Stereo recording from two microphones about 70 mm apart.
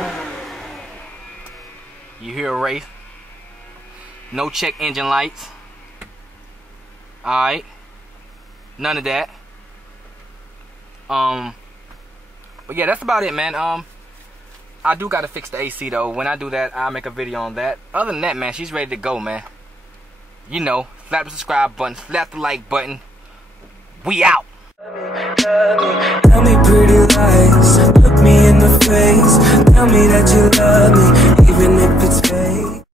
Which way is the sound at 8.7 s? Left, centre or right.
Centre.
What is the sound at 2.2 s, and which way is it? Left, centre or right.
Speech, centre.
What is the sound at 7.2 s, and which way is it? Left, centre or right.
Speech, centre.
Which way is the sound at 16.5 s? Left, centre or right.
Centre.